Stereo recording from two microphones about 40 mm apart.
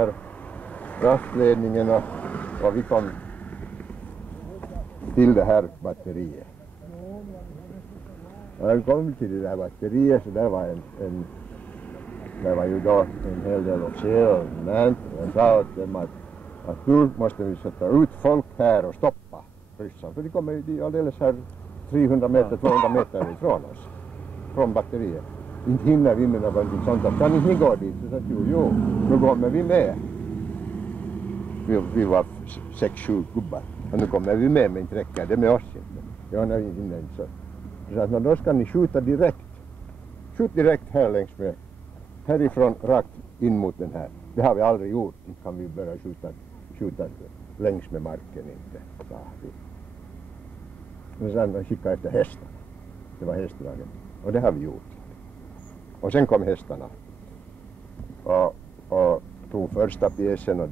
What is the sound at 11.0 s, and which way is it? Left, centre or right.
Speech, left.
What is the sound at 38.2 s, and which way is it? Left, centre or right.
Speech, left.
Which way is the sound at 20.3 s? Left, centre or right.
Left.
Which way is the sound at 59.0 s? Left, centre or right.
Centre.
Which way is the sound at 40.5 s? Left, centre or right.
Left.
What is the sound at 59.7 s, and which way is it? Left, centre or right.
Speech, left.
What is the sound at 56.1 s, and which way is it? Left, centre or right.
Speech, left.